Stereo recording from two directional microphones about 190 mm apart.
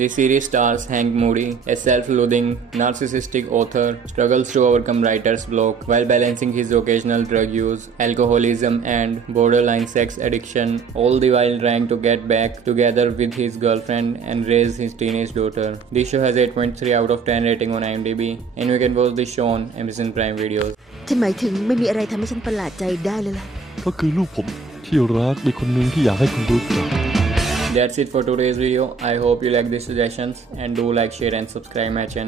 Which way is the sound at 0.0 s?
40° right (ahead or behind).